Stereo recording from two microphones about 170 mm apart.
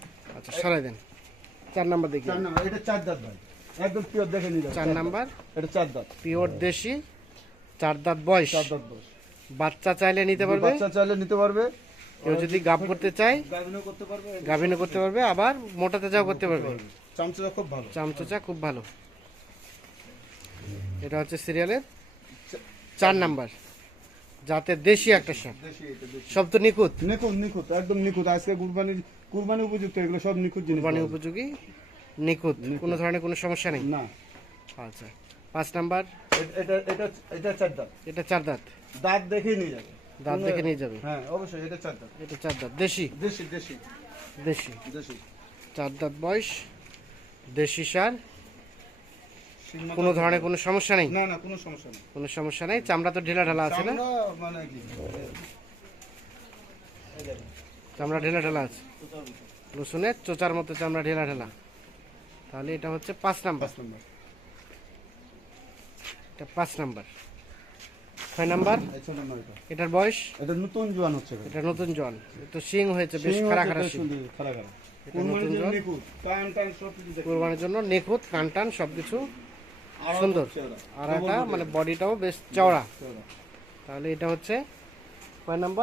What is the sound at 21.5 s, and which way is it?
Speech, 5° right (ahead or behind).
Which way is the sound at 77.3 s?
5° right (ahead or behind).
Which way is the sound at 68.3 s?
15° right (ahead or behind).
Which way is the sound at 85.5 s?
20° right (ahead or behind).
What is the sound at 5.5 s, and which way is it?
Speech, 25° right (ahead or behind).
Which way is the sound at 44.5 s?
10° right (ahead or behind).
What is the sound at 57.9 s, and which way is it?
Speech, 5° right (ahead or behind).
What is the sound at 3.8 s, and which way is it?
Speech, 20° right (ahead or behind).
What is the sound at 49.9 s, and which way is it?
Speech, 5° right (ahead or behind).